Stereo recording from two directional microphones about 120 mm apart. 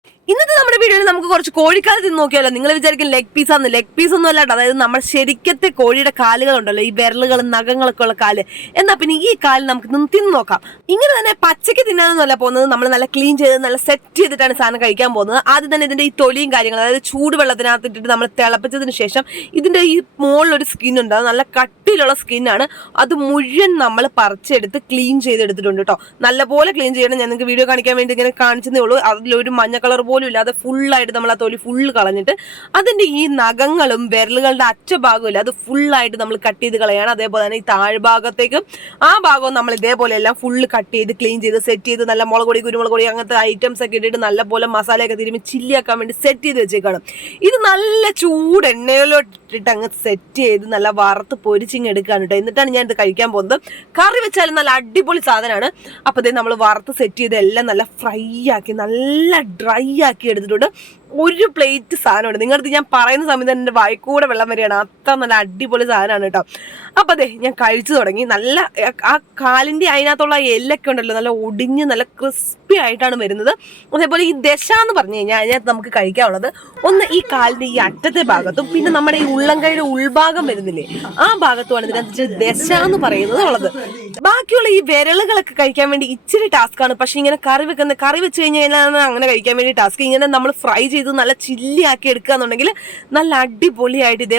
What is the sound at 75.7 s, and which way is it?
A woman's voice, 20° right (ahead or behind).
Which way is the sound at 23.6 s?
20° right (ahead or behind).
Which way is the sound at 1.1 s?
Centre (ahead or behind).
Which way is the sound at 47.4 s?
5° right (ahead or behind).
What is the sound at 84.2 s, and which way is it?
A woman's voice, 25° right (ahead or behind).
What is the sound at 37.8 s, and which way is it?
Speech, 15° right (ahead or behind).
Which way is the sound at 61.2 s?
5° right (ahead or behind).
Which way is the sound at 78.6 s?
Centre (ahead or behind).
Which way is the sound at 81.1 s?
Centre (ahead or behind).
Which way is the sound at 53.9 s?
Centre (ahead or behind).